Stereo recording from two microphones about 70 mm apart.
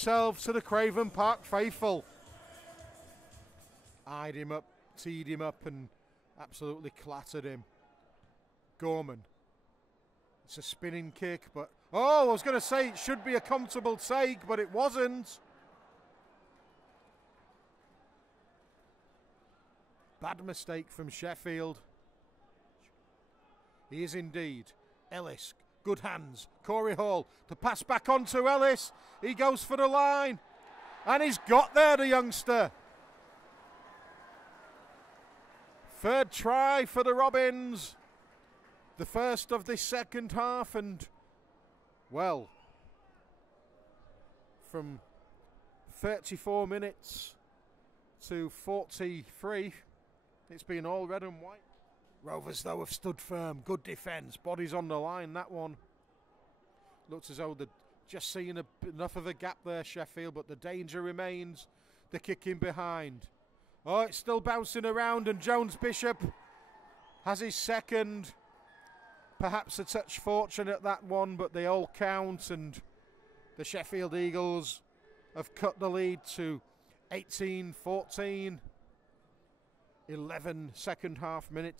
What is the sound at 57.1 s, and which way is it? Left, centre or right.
A man's voice, centre.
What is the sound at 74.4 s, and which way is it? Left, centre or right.
Speech, right.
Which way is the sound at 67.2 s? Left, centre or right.
Centre.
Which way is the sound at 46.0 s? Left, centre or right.
Centre.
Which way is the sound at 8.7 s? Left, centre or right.
Centre.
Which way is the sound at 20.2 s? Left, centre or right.
Centre.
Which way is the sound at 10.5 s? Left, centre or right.
Centre.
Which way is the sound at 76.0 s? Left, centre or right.
Centre.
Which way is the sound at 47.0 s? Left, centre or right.
Right.